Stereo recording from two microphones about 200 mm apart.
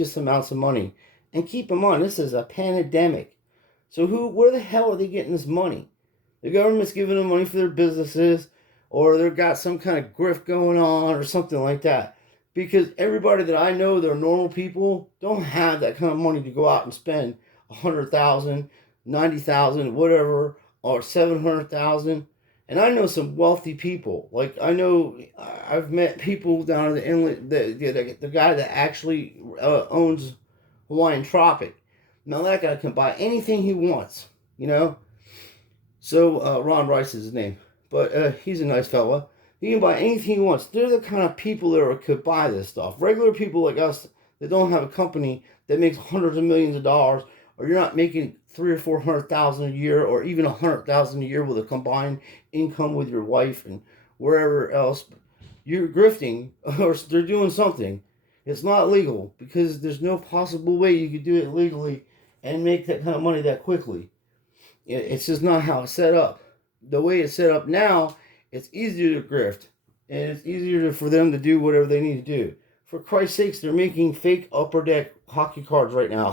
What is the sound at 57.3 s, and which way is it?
Speech, 45° left (ahead or behind).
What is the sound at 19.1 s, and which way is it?
Speech, 50° left (ahead or behind).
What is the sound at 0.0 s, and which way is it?
Speech, 45° left (ahead or behind).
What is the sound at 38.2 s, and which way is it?
Speech, 55° left (ahead or behind).